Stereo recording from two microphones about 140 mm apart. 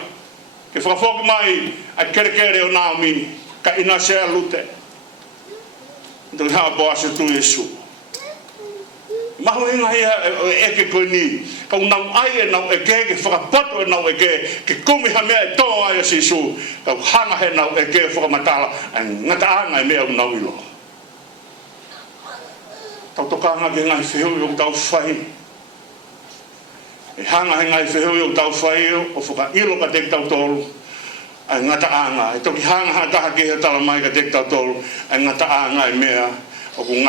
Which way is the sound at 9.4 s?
40° right (ahead or behind).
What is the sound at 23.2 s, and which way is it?
A man's voice, 40° right (ahead or behind).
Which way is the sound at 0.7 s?
40° right (ahead or behind).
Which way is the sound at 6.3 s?
40° right (ahead or behind).